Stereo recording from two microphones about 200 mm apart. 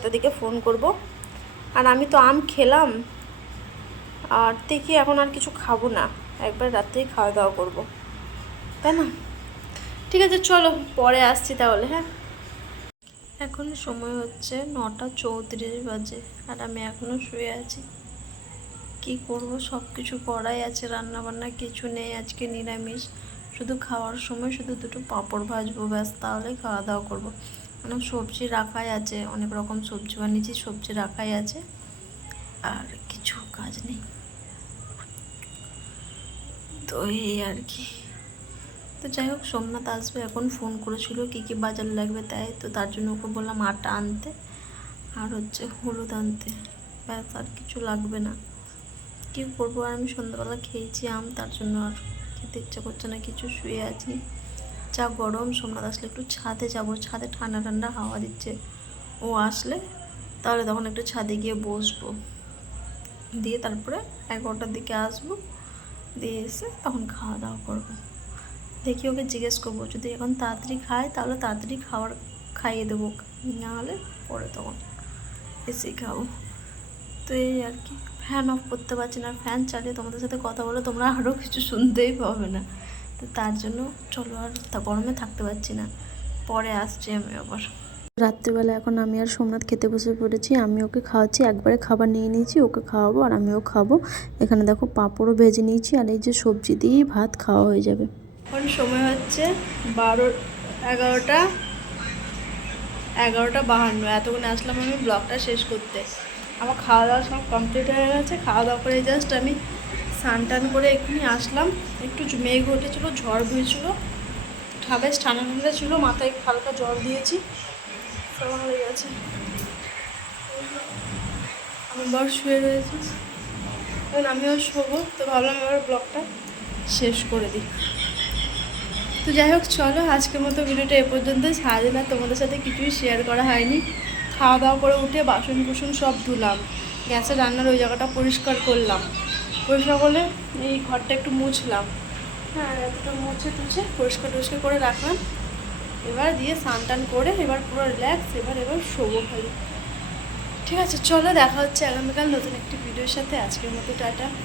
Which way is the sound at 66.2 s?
5° left (ahead or behind).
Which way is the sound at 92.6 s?
50° right (ahead or behind).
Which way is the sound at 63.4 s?
5° left (ahead or behind).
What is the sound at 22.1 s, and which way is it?
A woman's voice, 5° left (ahead or behind).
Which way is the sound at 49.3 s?
5° left (ahead or behind).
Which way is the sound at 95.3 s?
15° right (ahead or behind).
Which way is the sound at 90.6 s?
40° right (ahead or behind).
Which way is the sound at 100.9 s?
5° left (ahead or behind).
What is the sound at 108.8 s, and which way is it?
A woman's voice, 5° left (ahead or behind).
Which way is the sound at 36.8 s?
5° left (ahead or behind).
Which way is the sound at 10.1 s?
5° left (ahead or behind).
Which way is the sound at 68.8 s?
10° left (ahead or behind).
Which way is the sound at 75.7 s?
5° left (ahead or behind).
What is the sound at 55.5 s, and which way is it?
A woman's voice, 5° left (ahead or behind).